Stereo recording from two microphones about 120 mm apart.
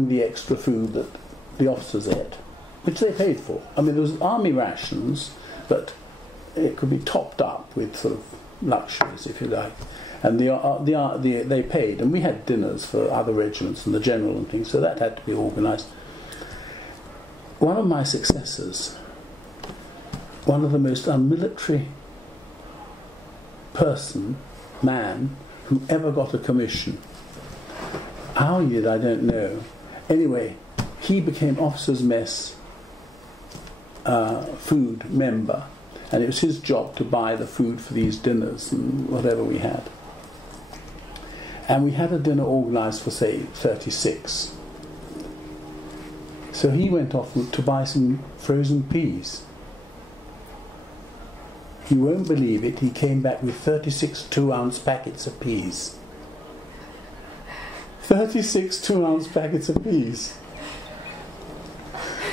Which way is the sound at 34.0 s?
35° left (ahead or behind).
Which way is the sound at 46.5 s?
35° left (ahead or behind).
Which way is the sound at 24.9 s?
40° left (ahead or behind).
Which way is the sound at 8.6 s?
40° left (ahead or behind).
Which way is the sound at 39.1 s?
35° left (ahead or behind).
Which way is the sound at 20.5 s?
30° left (ahead or behind).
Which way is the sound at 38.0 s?
90° left.